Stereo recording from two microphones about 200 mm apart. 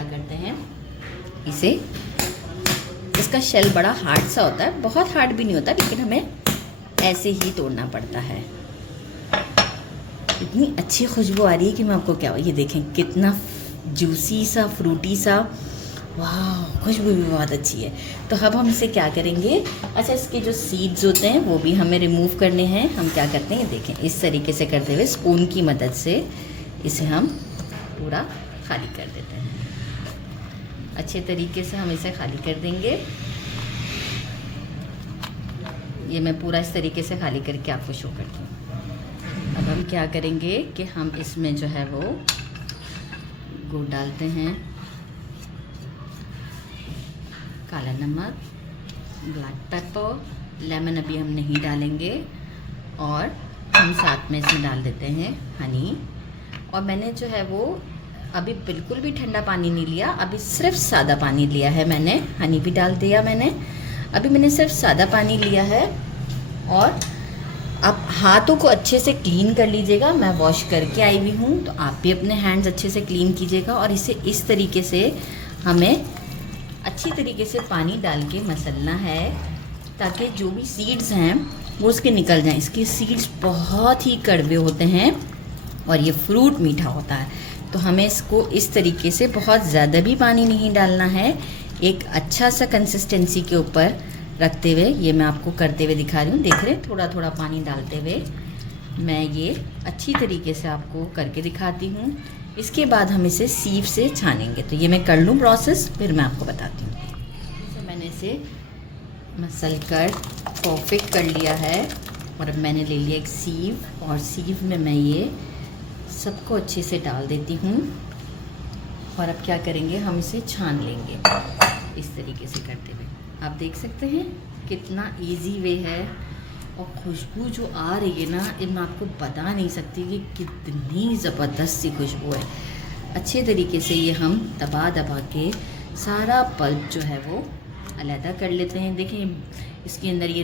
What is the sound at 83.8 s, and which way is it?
A woman's voice, 60° left (ahead or behind).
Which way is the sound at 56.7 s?
65° left (ahead or behind).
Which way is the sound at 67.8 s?
60° left (ahead or behind).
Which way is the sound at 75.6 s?
65° left (ahead or behind).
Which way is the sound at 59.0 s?
60° left (ahead or behind).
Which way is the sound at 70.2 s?
65° left (ahead or behind).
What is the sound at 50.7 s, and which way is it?
A woman's voice, 65° left (ahead or behind).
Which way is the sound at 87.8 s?
60° left (ahead or behind).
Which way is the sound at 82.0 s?
60° left (ahead or behind).